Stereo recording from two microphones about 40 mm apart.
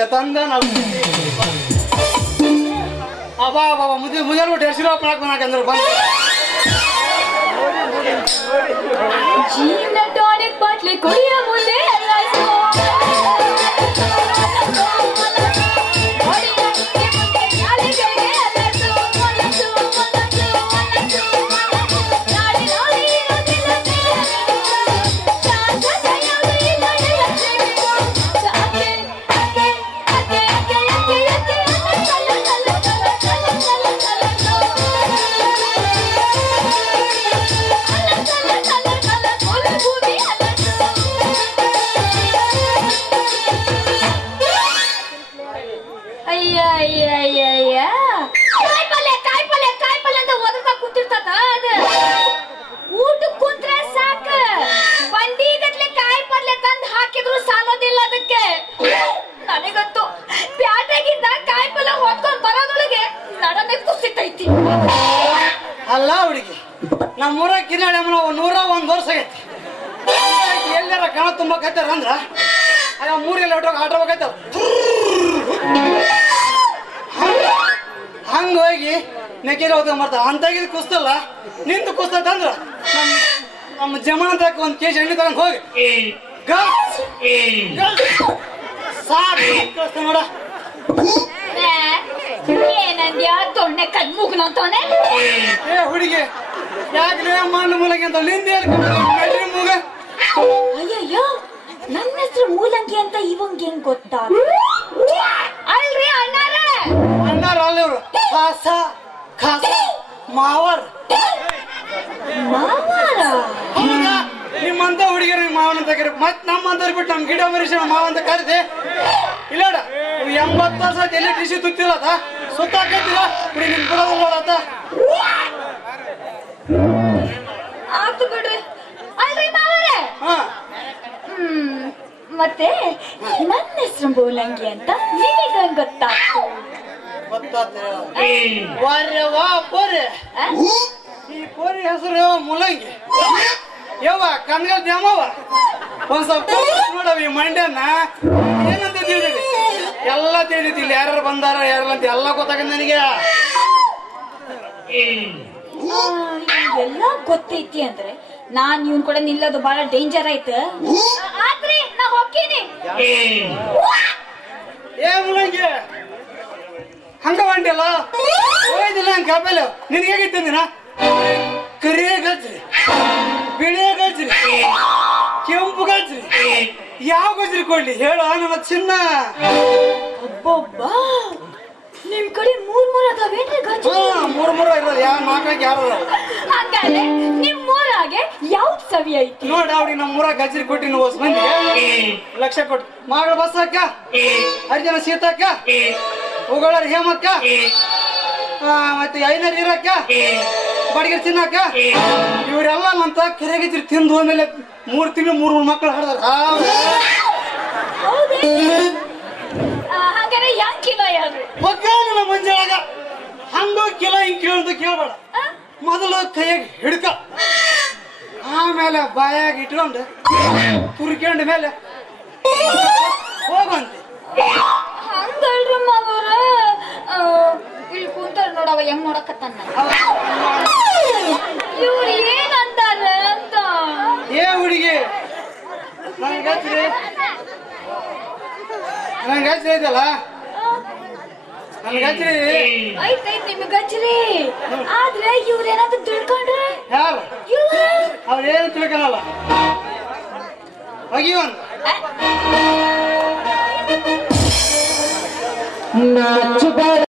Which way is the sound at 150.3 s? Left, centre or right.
Centre.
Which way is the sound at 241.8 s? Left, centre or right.
Centre.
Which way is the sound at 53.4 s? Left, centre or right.
Centre.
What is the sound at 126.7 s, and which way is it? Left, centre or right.
Roaring cats, centre.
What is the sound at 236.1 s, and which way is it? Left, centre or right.
Chatter, centre.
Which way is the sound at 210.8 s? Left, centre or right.
Centre.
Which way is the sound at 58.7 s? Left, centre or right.
Centre.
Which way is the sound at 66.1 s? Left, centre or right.
Centre.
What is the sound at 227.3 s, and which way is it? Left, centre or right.
Chatter, centre.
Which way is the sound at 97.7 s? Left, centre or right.
Centre.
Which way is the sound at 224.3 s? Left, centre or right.
Centre.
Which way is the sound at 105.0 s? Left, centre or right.
Centre.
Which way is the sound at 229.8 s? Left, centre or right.
Centre.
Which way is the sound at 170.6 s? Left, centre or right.
Centre.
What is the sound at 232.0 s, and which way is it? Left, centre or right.
A child's voice, centre.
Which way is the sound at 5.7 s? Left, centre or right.
Centre.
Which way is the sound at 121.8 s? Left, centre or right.
Centre.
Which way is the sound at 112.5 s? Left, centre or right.
Centre.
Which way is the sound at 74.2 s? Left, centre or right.
Centre.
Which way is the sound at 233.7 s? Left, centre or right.
Centre.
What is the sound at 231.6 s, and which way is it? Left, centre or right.
Chatter, centre.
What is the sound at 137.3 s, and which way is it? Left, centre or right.
A man's voice, centre.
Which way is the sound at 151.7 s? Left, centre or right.
Centre.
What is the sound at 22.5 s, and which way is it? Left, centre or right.
Music, centre.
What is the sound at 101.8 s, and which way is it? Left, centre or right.
A woman's voice, centre.